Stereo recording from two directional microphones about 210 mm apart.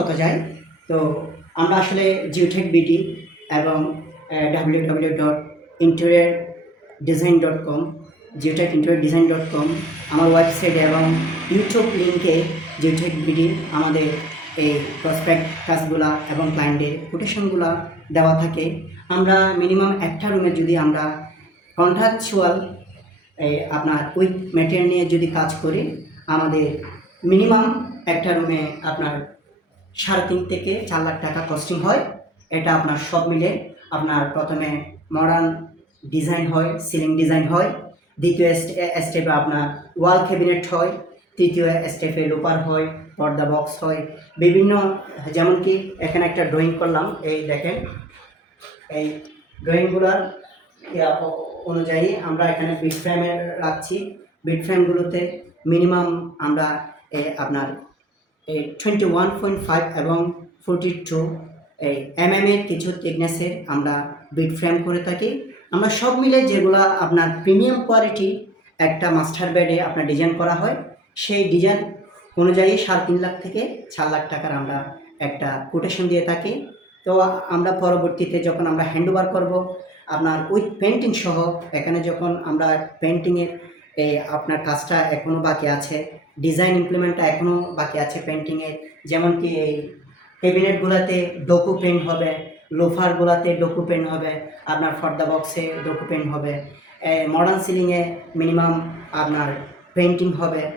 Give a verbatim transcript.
কত যায়। তো আমরা আসলে জিওটেক বিডি এবং W W dot interior design dot com Geotech interior design dot com আমার ওয়েবসাইটে এবং ইউটিউব লিঙ্কে জিওটেক বিডি আমাদের এই প্রসপেক্ট কাজগুলা এবং ক্লায়েন্টের কোটেশনগুলা দেওয়া থাকে। আমরা মিনিমাম একটা রুমে যদি আমরা কন্ট্রাকচুয়াল এই আপনার উইথ মেটেরিয়াল নিয়ে যদি কাজ করি, আমাদের মিনিমাম একটা রুমে আপনার সাড়ে তিন থেকে চার লাখ টাকা কস্টিং হয়। এটা আপনার সব মিলে আপনার প্রথমে মডার্ন ডিজাইন হয়, সিলিং ডিজাইন হয়, দ্বিতীয় স্টেপে আপনার ওয়াল ক্যাবিনেট হয়, তৃতীয় স্টেপে লোপার হয়, পর্দা বক্স হয়, বিভিন্ন যেমন কি এখানে একটা ড্রয়িং করলাম, এই দেখেন এই ড্রয়িংগুলোর অনুযায়ী আমরা এখানে বিট ফ্রেমে রাখছি। বিট ফ্রেমগুলোতে মিনিমাম আমরা এই আপনার এই টোয়েন্টি ওয়ান পয়েন্ট ফাইভ এবং ফোরটি টু এই এম এম এর কিছু থিকনেসের আমরা বিট ফ্রেম করে থাকি। আমরা সব মিলে যেগুলা আপনার প্রিমিয়াম কোয়ালিটি একটা মাস্টার বেডে আপনার ডিজাইন করা হয়, সেই ডিজাইন অনুযায়ী সাড়ে তিন লাখ থেকে চার লাখ টাকার আমরা একটা কোটেশন দিয়ে থাকি। তো আমরা পরবর্তীতে যখন আমরা হ্যান্ড ওভার করবো আপনার উইথ পেন্টিং সহ, এখানে যখন আমরা পেন্টিংয়ের এই আপনার কাজটা এখনও বাকি আছে, ডিজাইন ইমপ্লিমেন্টটা এখনও বাকি আছে পেন্টিংয়ের, যেমন কি এই ক্যাবিনেটগুলোতে ডোকু পেন্ট হবে, লোফারগুলোতে ডোকু পেন্ট হবে, আপনার পর্দা বক্সে ডোকু পেন্ট হবে, মডার্ন সিলিংয়ে মিনিমাম আপনার পেন্টিং হবে।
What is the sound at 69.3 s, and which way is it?
Speech, 20° left (ahead or behind).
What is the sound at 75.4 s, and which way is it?
A woman's voice, 20° left (ahead or behind).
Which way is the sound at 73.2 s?
15° left (ahead or behind).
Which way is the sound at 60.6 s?
15° left (ahead or behind).